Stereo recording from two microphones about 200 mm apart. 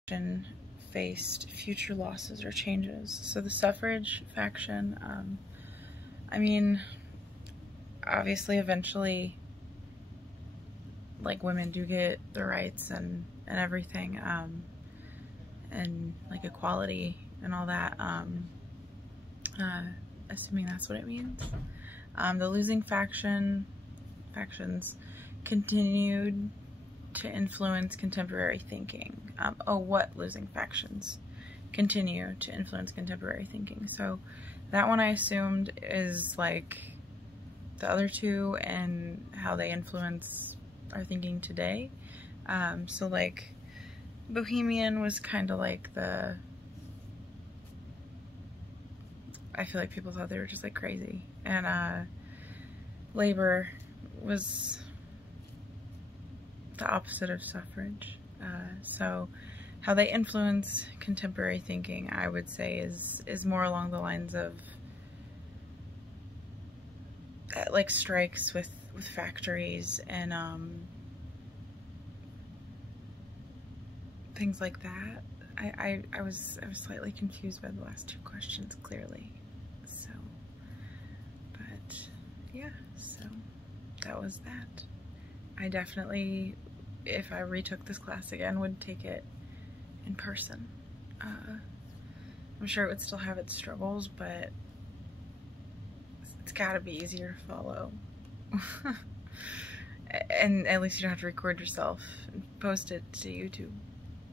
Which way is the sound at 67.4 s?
10° right (ahead or behind).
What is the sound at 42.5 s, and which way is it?
A woman's voice, 10° right (ahead or behind).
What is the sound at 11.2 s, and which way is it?
Speech, 10° right (ahead or behind).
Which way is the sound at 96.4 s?
5° right (ahead or behind).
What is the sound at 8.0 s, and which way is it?
A woman's voice, 5° right (ahead or behind).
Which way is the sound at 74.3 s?
5° right (ahead or behind).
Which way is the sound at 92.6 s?
5° right (ahead or behind).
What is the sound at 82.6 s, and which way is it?
Speech, 10° right (ahead or behind).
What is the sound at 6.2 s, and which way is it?
Speech, 10° right (ahead or behind).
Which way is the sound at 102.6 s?
5° right (ahead or behind).